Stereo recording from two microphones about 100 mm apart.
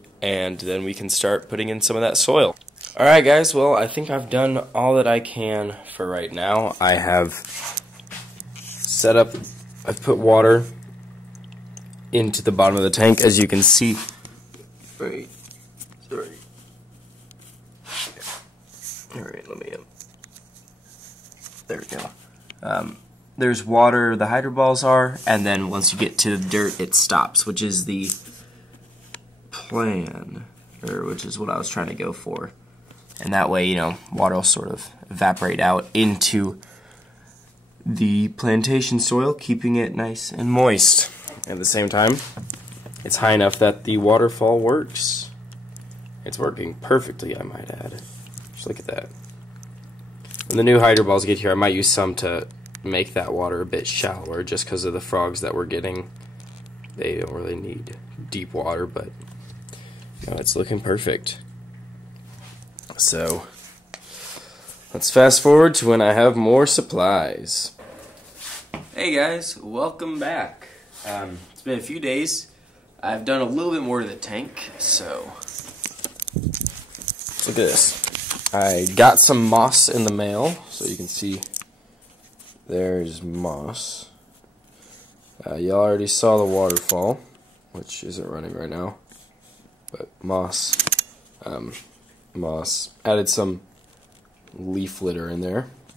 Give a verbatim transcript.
and then we can start putting in some of that soil. Alright guys, well I think I've done all that I can for right now. I have set up, I've put water into the bottom of the tank, as you can see. Right, sorry. Alright, let me, um, there we go. Um, there's water, the hydro balls are, and then once you get to the dirt it stops, which is the plan, or which is what I was trying to go for. And that way, you know, water will sort of evaporate out into the plantation soil, keeping it nice and moist. At the same time, it's high enough that the waterfall works. It's working perfectly, I might add. Just look at that. When the new hydro balls get here, I might use some to make that water a bit shallower, just because of the frogs that we're getting. They don't really need deep water, but no, it's looking perfect. So let's fast forward to when I have more supplies. Hey guys, welcome back. Um, it's been a few days. I've done a little bit more to the tank, so look at this. I got some moss in the mail, so you can see there's moss. Uh, y'all already saw the waterfall, which isn't running right now, but moss. Um, moss. Added some leaf litter in there.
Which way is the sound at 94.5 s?
Centre (ahead or behind).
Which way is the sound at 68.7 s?
5° right (ahead or behind).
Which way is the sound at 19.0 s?
5° right (ahead or behind).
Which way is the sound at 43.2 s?
10° left (ahead or behind).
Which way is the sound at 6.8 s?
40° left (ahead or behind).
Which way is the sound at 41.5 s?
30° left (ahead or behind).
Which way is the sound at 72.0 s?
5° right (ahead or behind).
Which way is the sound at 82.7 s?
Centre (ahead or behind).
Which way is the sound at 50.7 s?
5° left (ahead or behind).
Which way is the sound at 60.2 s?
60° left (ahead or behind).